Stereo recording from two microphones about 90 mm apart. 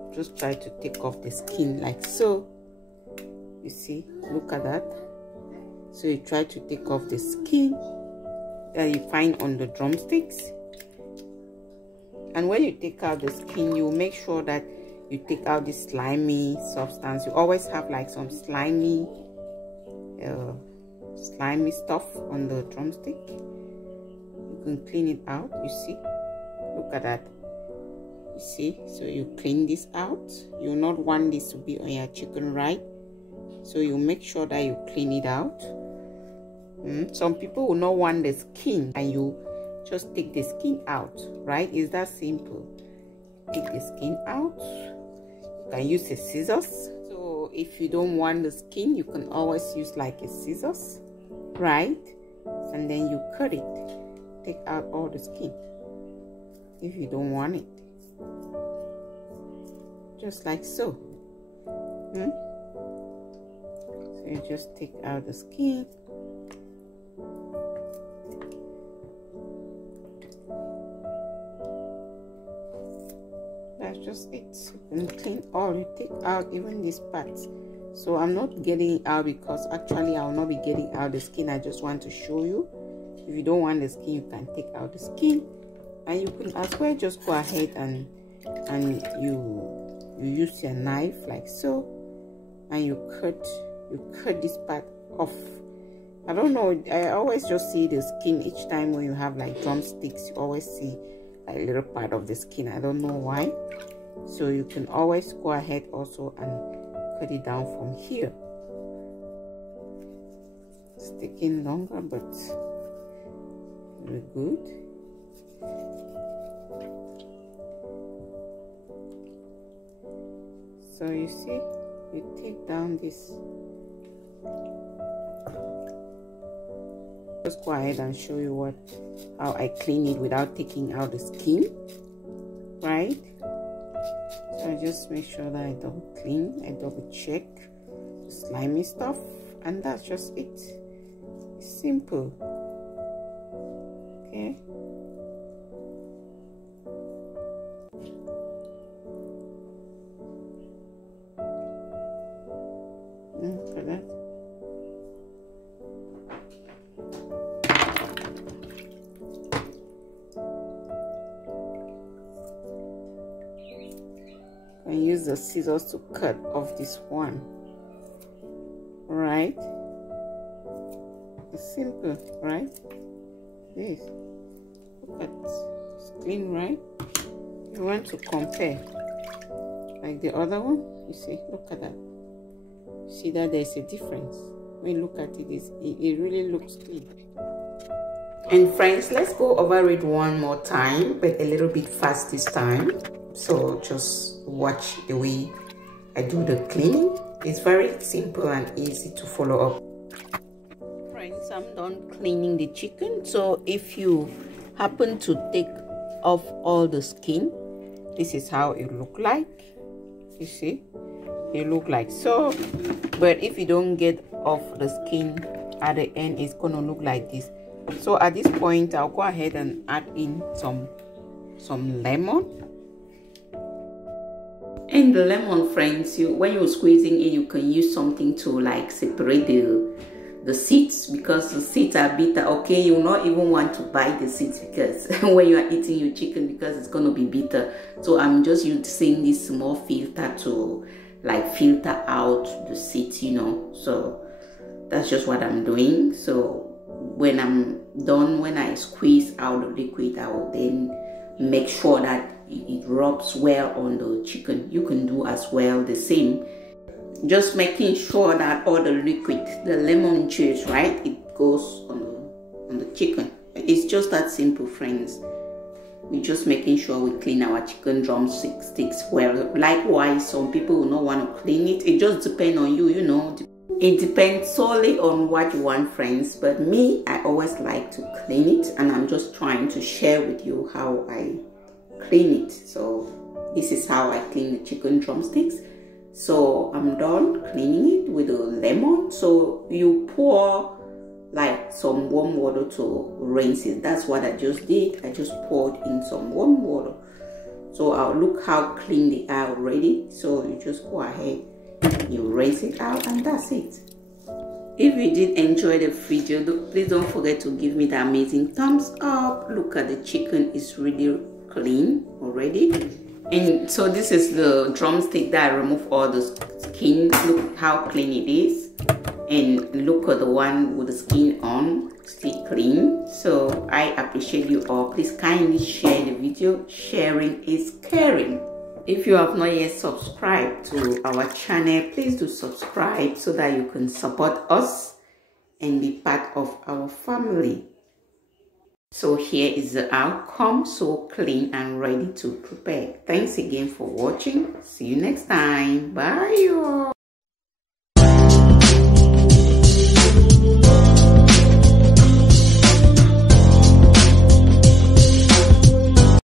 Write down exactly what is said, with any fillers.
just try to take off the skin like so. You see, look at that. So you try to take off the skin that you find on the drumsticks, and when you take out the skin, you make sure that you take out the slimy substance. You always have like some slimy uh, slimy stuff on the drumstick. You can clean it out. You see, look at that. You see, so you clean this out. You not want this to be on your chicken, right? So you make sure that you clean it out. Mm. Some people will not want the skin, and you just take the skin out, right? It's that simple. Take the skin out. You can use a scissors. So if you don't want the skin, you can always use like a scissors, right? And then you cut it. Take out all the skin if you don't want it, just like so. Mm. So you just take out the skin. That's just it. You can clean all. You take out even these parts. So I'm not getting it out because actually I will not be getting out the skin. I just want to show you. If you don't want the skin, you can take out the skin, and you can as well just go ahead and and you you use your knife like so, and you cut you cut this part off. I don't know, I always just see the skin each time when you have like drumsticks. You always see a little part of the skin. I don't know why. So you can always go ahead also and cut it down from here. It's taking longer, but very good. So you see, you take down this. Just go ahead and show you what how I clean it without taking out the skin, right? So I just make sure that I double clean, I double check the slimy stuff, and that's just it. It's simple. Okay. Look at that. And use the scissors to cut off this one. Right? It's simple, right? This. Look at it's clean, right? You want to compare like the other one, you see, look at that. See that there's a difference. When you look at it, it, it really looks clean. And friends, let's go over it one more time, but a little bit fast this time. So just watch the way I do the cleaning. It's very simple and easy to follow up. Friends, I'm done cleaning the chicken. So if you happen to take off all the skin, this is how it look like. You see, it look like so. But if you don't get off the skin at the end, it's gonna look like this. So at this point, I'll go ahead and add in some some lemon. And the lemon, friends, you when you're squeezing it, you can use something to like separate the the seeds, because the seeds are bitter. Okay, you will not even want to bite the seeds because when you are eating your chicken, because it's going to be bitter. So I'm just using this small filter to like filter out the seeds, you know. So that's just what I'm doing. So when I'm done, when I squeeze out the liquid, I will then make sure that it rubs well on the chicken. You can do as well the same, just making sure that all the liquid, the lemon juice, right, it goes on the, on the chicken. It's just that simple, friends. We're just making sure we clean our chicken drumsticks well. Likewise, some people will not want to clean it. It just depends on you, you know. It depends solely on what you want, friends. But me, I always like to clean it, and I'm just trying to share with you how I clean it. So this is how I clean the chicken drumsticks. So I'm done cleaning it with a lemon. So you pour like some warm water to rinse it. That's what I just did. I just poured in some warm water. So I'll look how clean they are already. So you just go ahead, you rinse it out, and that's it. If you did enjoy the video, please don't forget to give me the amazing thumbs up. Look at the chicken, is really clean already. And so this is the drumstick that I removed all the skin. Look how clean it is. And look at the one with the skin on, still clean. So I appreciate you all. Please kindly share the video. Sharing is caring. If you have not yet subscribed to our channel, please do subscribe so that you can support us and be part of our family. So here is the outcome, so clean and ready to prepare. Thanks again for watching. See you next time. Bye y'all.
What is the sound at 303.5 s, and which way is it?
Speech, 25° right (ahead or behind).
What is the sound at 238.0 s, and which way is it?
Speech, 5° right (ahead or behind).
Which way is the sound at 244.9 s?
15° right (ahead or behind).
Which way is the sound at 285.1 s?
25° right (ahead or behind).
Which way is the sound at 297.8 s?
25° right (ahead or behind).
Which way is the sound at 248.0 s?
15° right (ahead or behind).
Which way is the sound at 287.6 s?
25° right (ahead or behind).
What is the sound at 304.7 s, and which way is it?
Speech, 15° right (ahead or behind).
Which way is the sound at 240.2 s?
15° right (ahead or behind).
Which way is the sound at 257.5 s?
15° right (ahead or behind).